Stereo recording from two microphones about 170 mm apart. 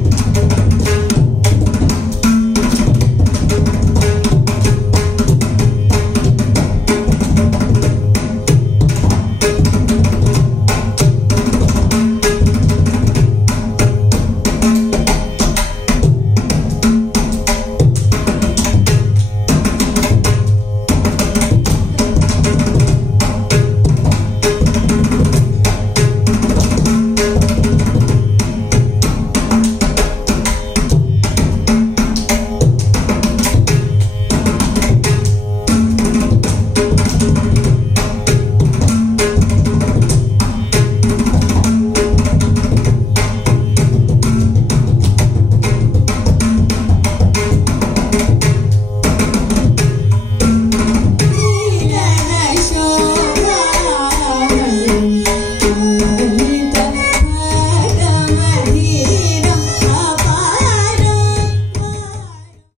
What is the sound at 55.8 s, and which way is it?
Tabla, 40° left (ahead or behind).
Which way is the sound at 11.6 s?
40° left (ahead or behind).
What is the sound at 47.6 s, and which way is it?
Music, 40° left (ahead or behind).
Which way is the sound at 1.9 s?
40° left (ahead or behind).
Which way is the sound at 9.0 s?
35° left (ahead or behind).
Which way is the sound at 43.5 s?
40° left (ahead or behind).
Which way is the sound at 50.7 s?
35° left (ahead or behind).